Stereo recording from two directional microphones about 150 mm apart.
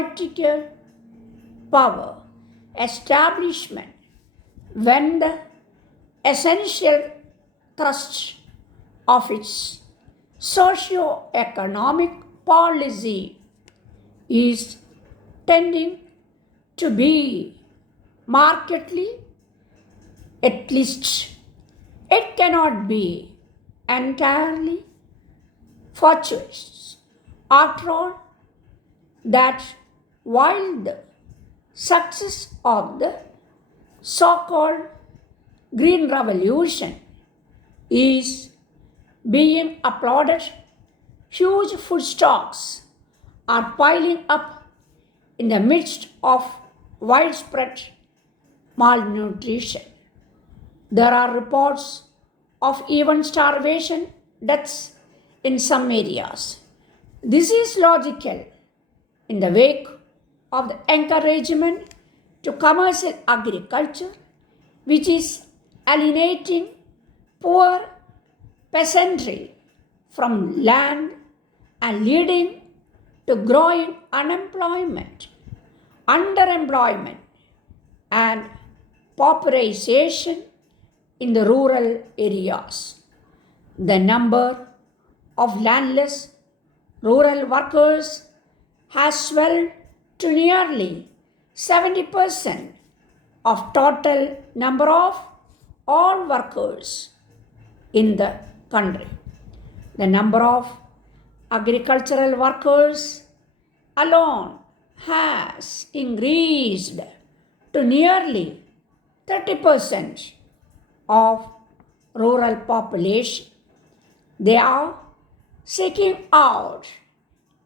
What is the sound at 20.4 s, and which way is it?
A woman's voice, 30° left (ahead or behind).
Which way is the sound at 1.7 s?
30° left (ahead or behind).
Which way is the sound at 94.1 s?
30° left (ahead or behind).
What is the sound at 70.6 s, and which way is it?
A woman's voice, 30° left (ahead or behind).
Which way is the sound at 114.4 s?
35° left (ahead or behind).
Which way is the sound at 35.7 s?
30° left (ahead or behind).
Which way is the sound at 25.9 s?
25° left (ahead or behind).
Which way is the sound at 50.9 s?
30° left (ahead or behind).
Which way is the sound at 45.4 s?
30° left (ahead or behind).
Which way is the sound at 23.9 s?
30° left (ahead or behind).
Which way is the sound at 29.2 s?
30° left (ahead or behind).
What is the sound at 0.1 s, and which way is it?
A woman's voice, 30° left (ahead or behind).